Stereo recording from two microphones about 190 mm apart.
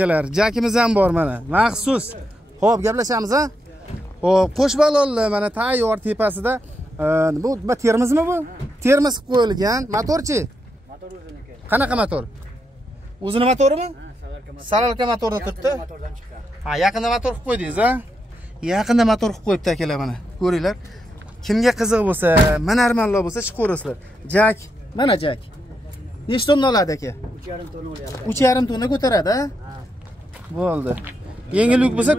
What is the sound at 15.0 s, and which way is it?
Speech, 20° right (ahead or behind).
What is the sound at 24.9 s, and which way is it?
Speech, 25° left (ahead or behind).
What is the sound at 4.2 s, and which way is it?
A man's voice, centre (ahead or behind).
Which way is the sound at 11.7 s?
10° right (ahead or behind).